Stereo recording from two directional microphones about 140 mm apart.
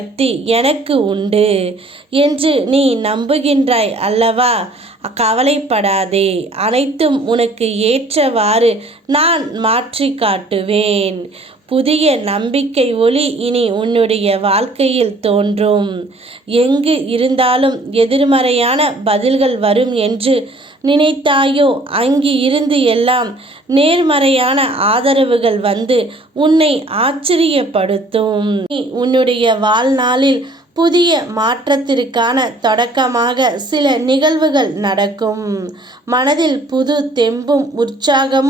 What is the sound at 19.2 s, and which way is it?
A woman's voice, 45° right (ahead or behind).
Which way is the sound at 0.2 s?
45° right (ahead or behind).